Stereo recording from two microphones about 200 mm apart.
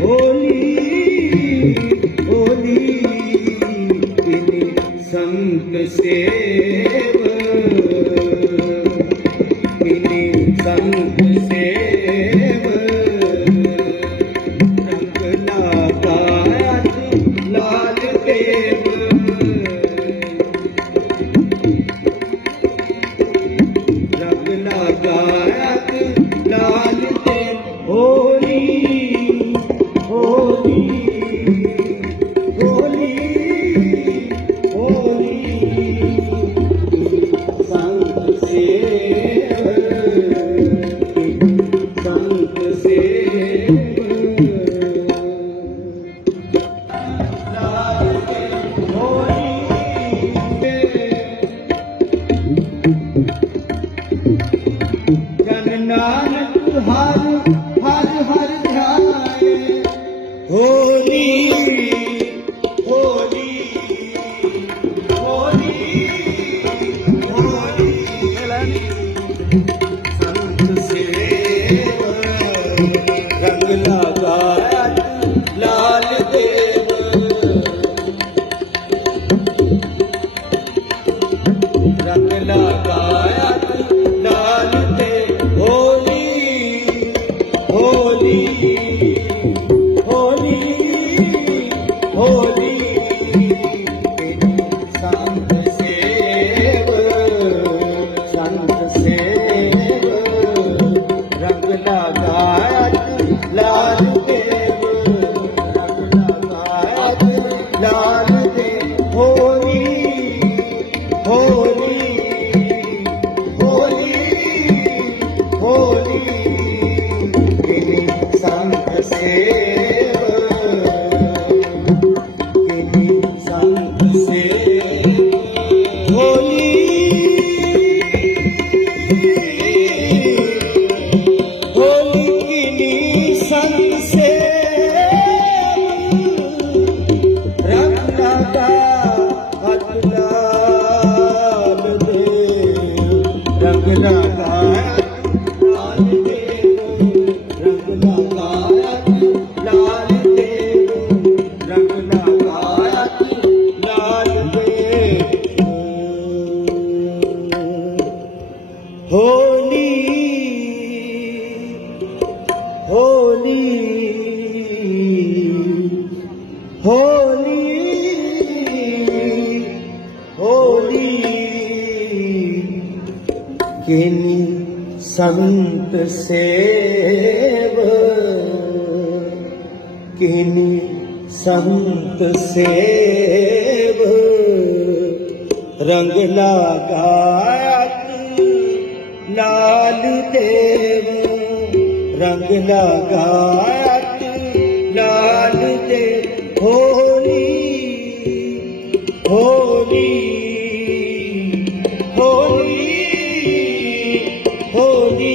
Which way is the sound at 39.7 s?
55° right (ahead or behind).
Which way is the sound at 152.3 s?
15° left (ahead or behind).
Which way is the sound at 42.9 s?
45° left (ahead or behind).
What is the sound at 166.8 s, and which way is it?
Music, 25° left (ahead or behind).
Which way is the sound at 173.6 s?
20° left (ahead or behind).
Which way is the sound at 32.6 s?
55° right (ahead or behind).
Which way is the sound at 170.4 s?
25° left (ahead or behind).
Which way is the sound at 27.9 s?
45° left (ahead or behind).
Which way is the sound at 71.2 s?
50° left (ahead or behind).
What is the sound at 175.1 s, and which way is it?
Mantra, 25° left (ahead or behind).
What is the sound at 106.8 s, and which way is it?
Tabla, 25° left (ahead or behind).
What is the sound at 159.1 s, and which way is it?
Mantra, 40° left (ahead or behind).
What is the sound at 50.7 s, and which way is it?
Music, 55° left (ahead or behind).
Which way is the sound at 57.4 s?
50° left (ahead or behind).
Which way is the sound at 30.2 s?
15° right (ahead or behind).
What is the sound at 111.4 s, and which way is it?
Music, 20° left (ahead or behind).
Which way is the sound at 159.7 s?
40° left (ahead or behind).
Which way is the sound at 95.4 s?
25° left (ahead or behind).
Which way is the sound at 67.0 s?
15° left (ahead or behind).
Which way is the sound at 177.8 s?
20° left (ahead or behind).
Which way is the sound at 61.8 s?
Centre (ahead or behind).